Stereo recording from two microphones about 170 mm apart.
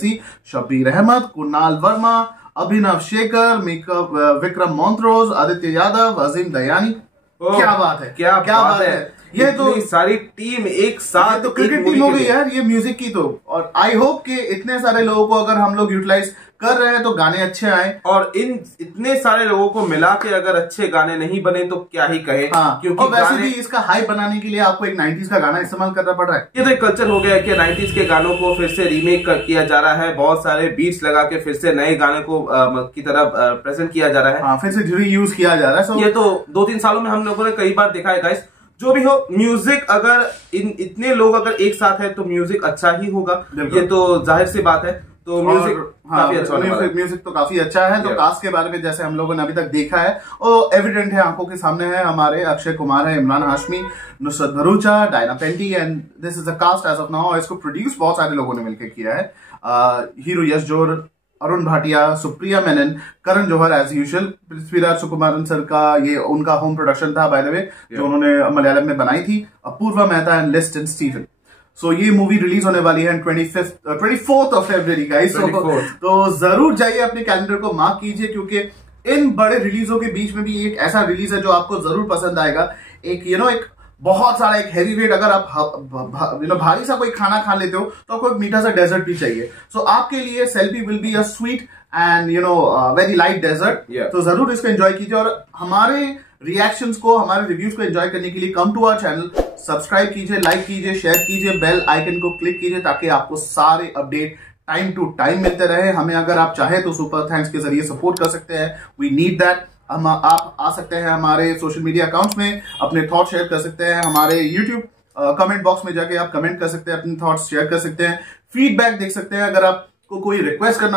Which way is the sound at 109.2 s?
15° right (ahead or behind).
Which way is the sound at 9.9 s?
10° left (ahead or behind).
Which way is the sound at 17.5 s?
15° right (ahead or behind).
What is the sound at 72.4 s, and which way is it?
Speech, 15° right (ahead or behind).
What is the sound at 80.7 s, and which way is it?
Speech, 15° right (ahead or behind).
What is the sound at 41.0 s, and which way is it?
Speech, 10° left (ahead or behind).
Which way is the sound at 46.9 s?
15° right (ahead or behind).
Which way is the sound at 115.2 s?
15° right (ahead or behind).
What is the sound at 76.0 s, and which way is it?
Speech, 15° right (ahead or behind).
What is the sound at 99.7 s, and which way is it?
Speech, 15° right (ahead or behind).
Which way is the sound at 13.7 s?
15° right (ahead or behind).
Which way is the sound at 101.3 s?
15° right (ahead or behind).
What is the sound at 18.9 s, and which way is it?
Speech, 10° left (ahead or behind).